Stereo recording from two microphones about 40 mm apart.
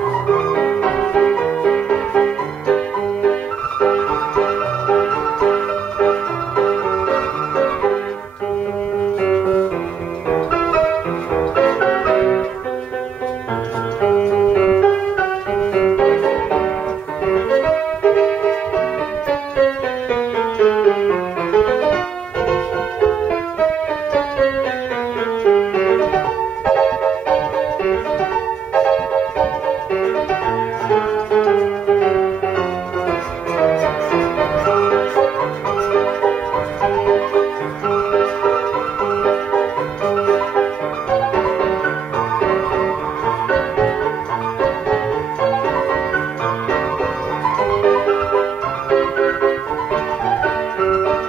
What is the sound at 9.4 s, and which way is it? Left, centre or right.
Music, left.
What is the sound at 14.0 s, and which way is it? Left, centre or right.
Music, left.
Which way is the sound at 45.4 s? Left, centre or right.
Left.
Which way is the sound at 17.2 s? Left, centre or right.
Left.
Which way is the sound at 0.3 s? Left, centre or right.
Left.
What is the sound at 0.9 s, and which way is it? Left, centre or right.
Music, centre.